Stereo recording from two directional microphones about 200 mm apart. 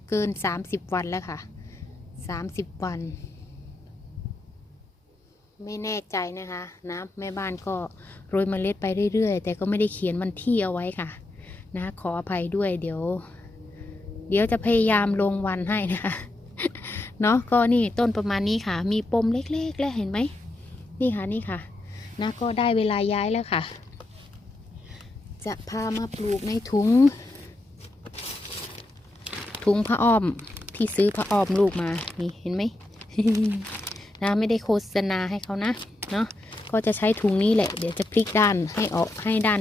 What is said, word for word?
เกินสามสิบวันแล้วค่ะสามสิบวันไม่แน่ใจนะคะนะแม่บ้านก็โรยเมล็ดไปเรื่อยๆแต่ก็ไม่ได้เขียนวันที่เอาไว้ค่ะนะขออภัยด้วยเดี๋ยวเดี๋ยวจะพยายามลงวันให้นะคะเนาะก็นี่ต้นประมาณนี้ค่ะมีปมเล็กๆแล้วเห็นไหมนี่ค่ะนี่ค่ะนะก็ได้เวลาย้ายแล้วค่ะจะพามาปลูกในถุงถุงผ้าอ้อมที่ซื้อผ้าอ้อมลูกมานี่เห็นไหม นะไม่ได้โฆษณาให้เขานะเนาะก็จะใช้ถุงนี้แหละเดี๋ยวจะพลิกด้านให้ออกให้ด้าน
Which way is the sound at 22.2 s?
30° left (ahead or behind).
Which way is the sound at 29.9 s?
10° left (ahead or behind).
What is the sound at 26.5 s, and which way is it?
Speech, 15° left (ahead or behind).